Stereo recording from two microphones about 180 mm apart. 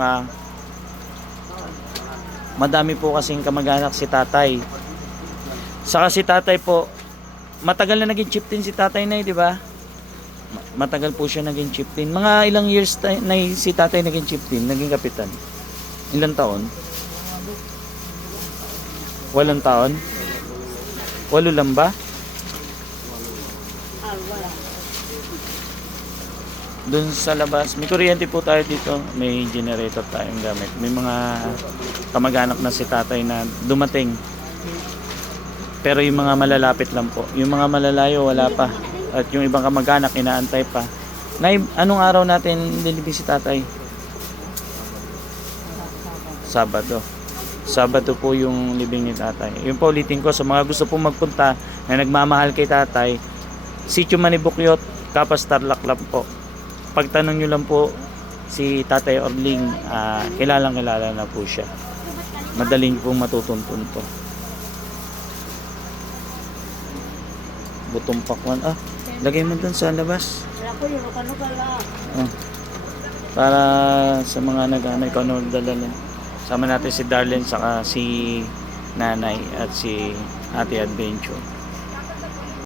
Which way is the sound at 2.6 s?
15° right (ahead or behind).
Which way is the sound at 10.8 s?
10° right (ahead or behind).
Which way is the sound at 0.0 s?
15° right (ahead or behind).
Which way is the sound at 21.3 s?
15° right (ahead or behind).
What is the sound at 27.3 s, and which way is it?
Speech, 5° right (ahead or behind).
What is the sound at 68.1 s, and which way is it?
Speech, 15° right (ahead or behind).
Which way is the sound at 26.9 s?
15° right (ahead or behind).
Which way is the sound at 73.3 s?
15° right (ahead or behind).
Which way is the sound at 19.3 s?
15° right (ahead or behind).